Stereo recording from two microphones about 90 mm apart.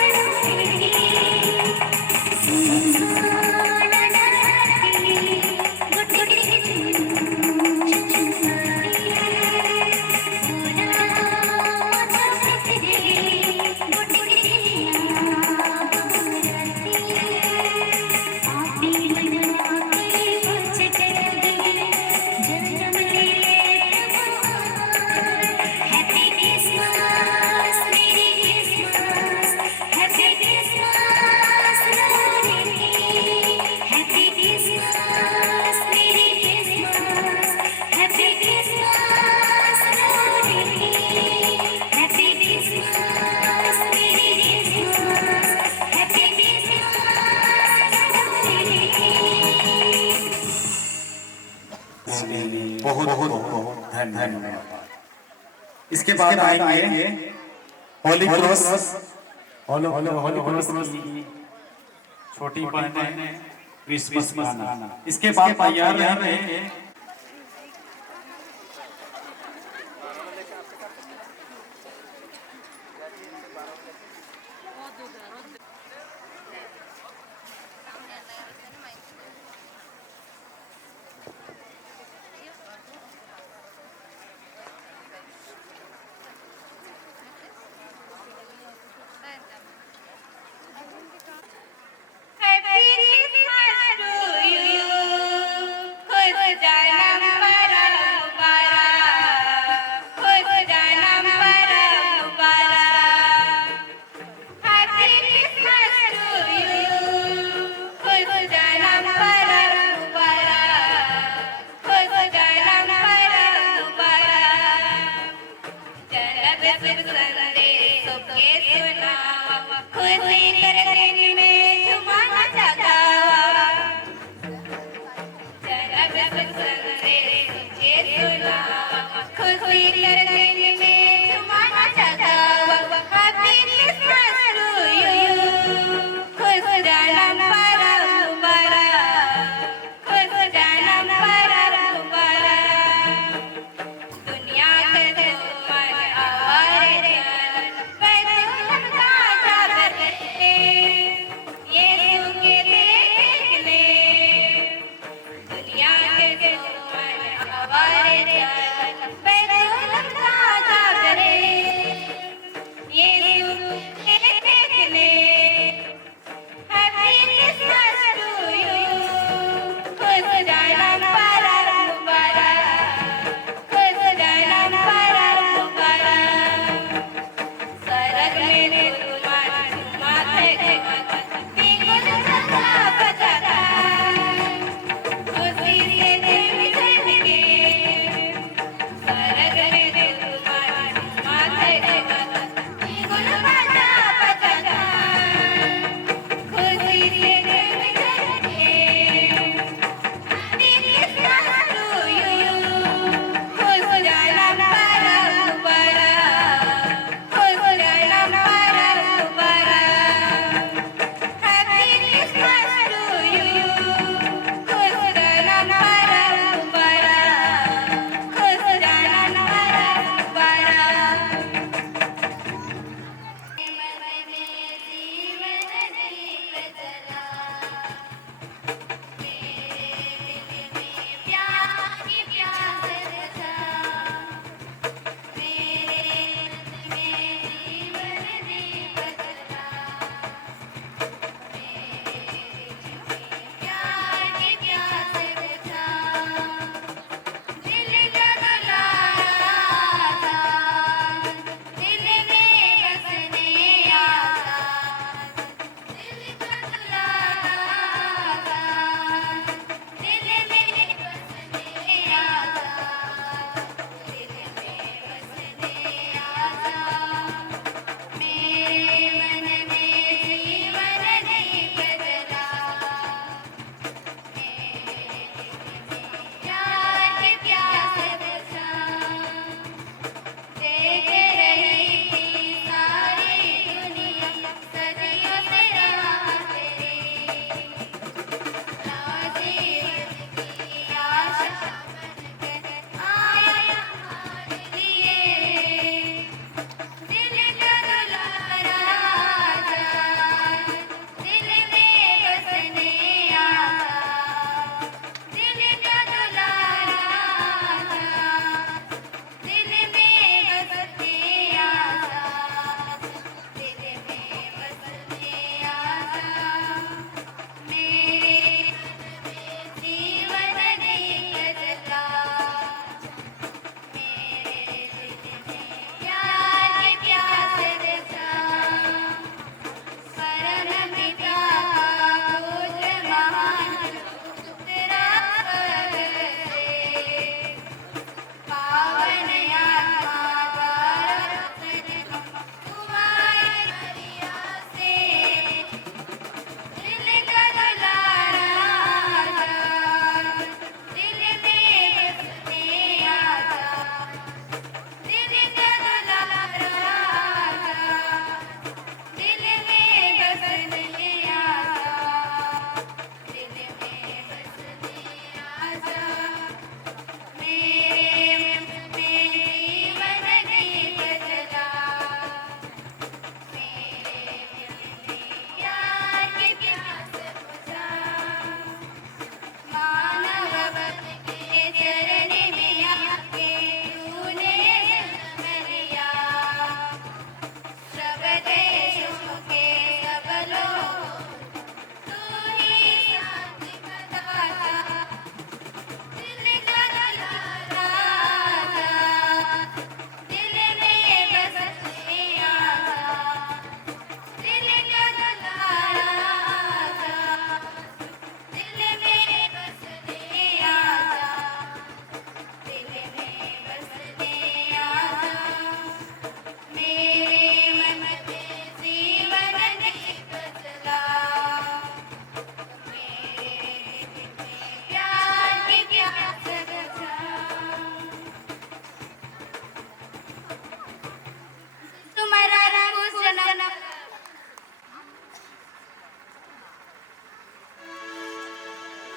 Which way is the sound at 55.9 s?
40° left (ahead or behind).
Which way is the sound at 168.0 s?
35° left (ahead or behind).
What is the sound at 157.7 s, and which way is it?
Music, 30° left (ahead or behind).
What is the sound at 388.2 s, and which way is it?
Music, 35° left (ahead or behind).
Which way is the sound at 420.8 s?
35° left (ahead or behind).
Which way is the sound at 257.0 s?
35° left (ahead or behind).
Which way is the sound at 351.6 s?
35° left (ahead or behind).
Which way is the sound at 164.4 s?
35° left (ahead or behind).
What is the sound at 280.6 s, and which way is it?
Music, 35° left (ahead or behind).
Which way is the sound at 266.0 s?
35° left (ahead or behind).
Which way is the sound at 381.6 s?
35° left (ahead or behind).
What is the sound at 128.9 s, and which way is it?
Music, 35° left (ahead or behind).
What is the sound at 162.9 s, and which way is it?
Music, 35° left (ahead or behind).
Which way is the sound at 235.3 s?
35° left (ahead or behind).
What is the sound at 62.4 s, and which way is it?
A man's voice, 20° left (ahead or behind).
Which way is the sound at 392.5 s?
35° left (ahead or behind).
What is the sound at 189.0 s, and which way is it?
Music, 35° left (ahead or behind).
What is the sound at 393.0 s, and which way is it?
Music, 35° left (ahead or behind).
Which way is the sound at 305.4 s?
35° left (ahead or behind).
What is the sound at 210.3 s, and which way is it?
Music, 35° left (ahead or behind).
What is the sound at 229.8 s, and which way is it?
Music, 35° left (ahead or behind).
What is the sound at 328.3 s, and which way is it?
Music, 35° left (ahead or behind).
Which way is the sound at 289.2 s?
35° left (ahead or behind).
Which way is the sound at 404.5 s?
35° left (ahead or behind).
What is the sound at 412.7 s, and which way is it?
Music, 35° left (ahead or behind).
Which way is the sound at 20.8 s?
35° left (ahead or behind).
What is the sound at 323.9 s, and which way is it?
Music, 35° left (ahead or behind).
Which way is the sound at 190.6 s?
35° left (ahead or behind).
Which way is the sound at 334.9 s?
35° left (ahead or behind).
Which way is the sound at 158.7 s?
35° left (ahead or behind).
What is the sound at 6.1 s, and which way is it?
Music, 30° left (ahead or behind).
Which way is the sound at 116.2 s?
35° left (ahead or behind).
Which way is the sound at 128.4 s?
35° right (ahead or behind).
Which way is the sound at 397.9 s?
35° left (ahead or behind).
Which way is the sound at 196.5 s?
35° left (ahead or behind).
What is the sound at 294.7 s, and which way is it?
Music, 35° left (ahead or behind).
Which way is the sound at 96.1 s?
30° left (ahead or behind).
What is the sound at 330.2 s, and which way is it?
Music, 35° left (ahead or behind).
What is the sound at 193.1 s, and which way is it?
Music, 35° left (ahead or behind).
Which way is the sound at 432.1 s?
35° left (ahead or behind).